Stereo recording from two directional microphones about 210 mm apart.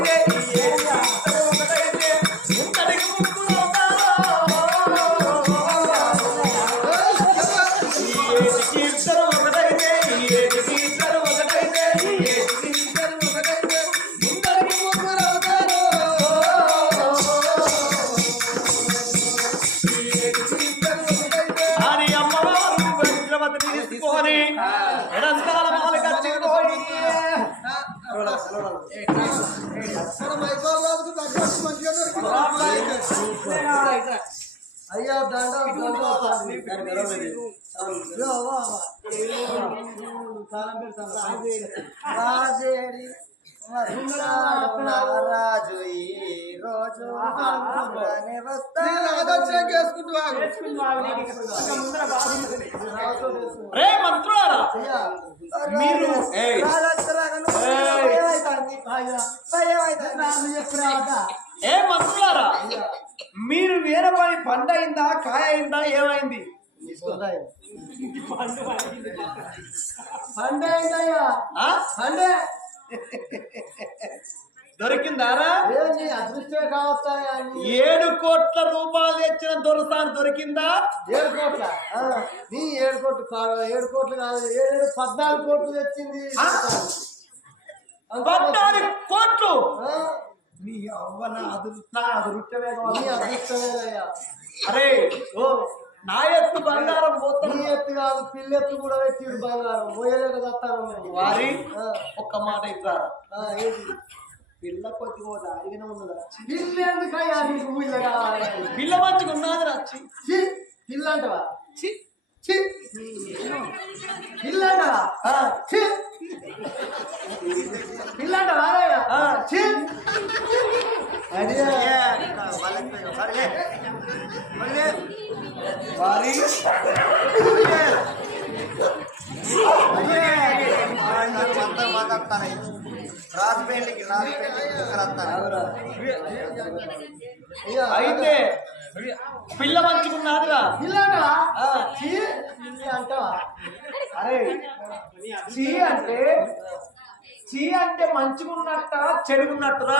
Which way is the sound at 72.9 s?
5° left (ahead or behind).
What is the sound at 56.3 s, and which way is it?
Speech, 5° left (ahead or behind).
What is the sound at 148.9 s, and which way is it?
A woman's voice, 10° left (ahead or behind).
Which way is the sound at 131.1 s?
15° right (ahead or behind).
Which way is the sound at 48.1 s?
15° right (ahead or behind).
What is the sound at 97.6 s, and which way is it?
A man's voice, 5° right (ahead or behind).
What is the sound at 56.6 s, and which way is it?
Music, 10° right (ahead or behind).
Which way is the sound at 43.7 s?
15° right (ahead or behind).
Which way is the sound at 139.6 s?
5° left (ahead or behind).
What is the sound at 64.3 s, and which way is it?
Speech, 5° left (ahead or behind).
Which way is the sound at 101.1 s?
5° left (ahead or behind).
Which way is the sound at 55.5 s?
20° right (ahead or behind).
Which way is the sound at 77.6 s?
5° left (ahead or behind).